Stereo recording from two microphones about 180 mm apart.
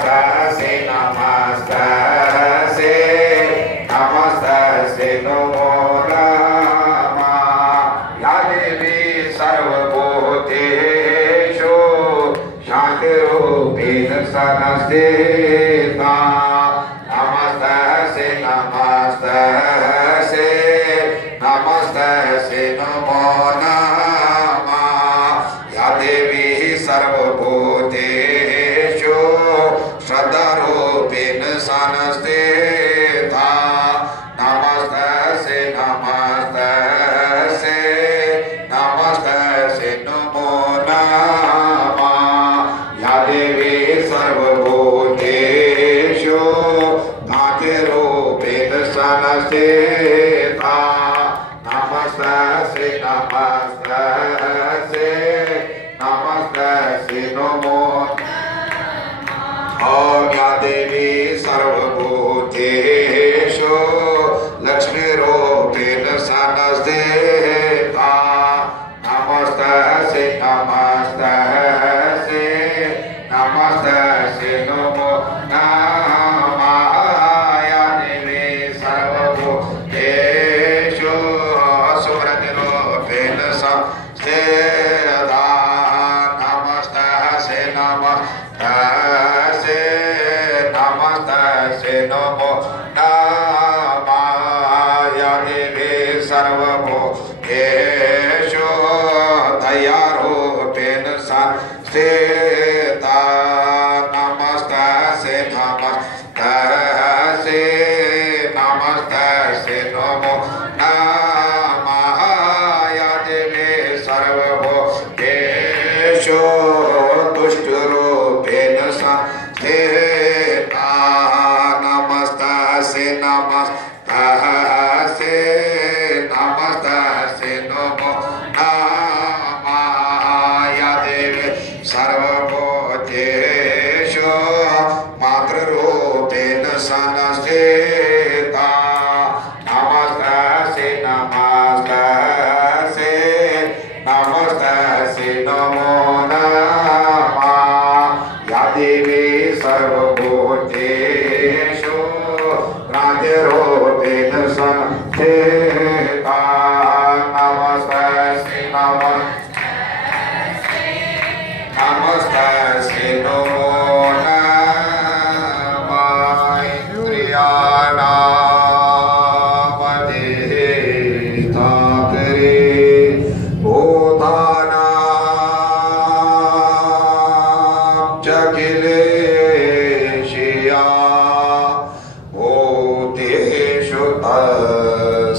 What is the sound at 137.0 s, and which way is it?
Mantra, 65° left (ahead or behind).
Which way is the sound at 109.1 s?
60° left (ahead or behind).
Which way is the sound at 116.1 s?
40° left (ahead or behind).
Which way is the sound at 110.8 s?
70° left (ahead or behind).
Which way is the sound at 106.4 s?
60° left (ahead or behind).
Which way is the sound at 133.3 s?
65° left (ahead or behind).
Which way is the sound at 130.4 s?
65° left (ahead or behind).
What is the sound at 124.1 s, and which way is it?
Mantra, 60° left (ahead or behind).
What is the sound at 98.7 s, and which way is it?
Mantra, 65° left (ahead or behind).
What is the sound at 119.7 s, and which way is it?
Chant, 65° left (ahead or behind).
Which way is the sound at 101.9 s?
70° left (ahead or behind).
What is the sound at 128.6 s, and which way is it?
Mantra, 65° left (ahead or behind).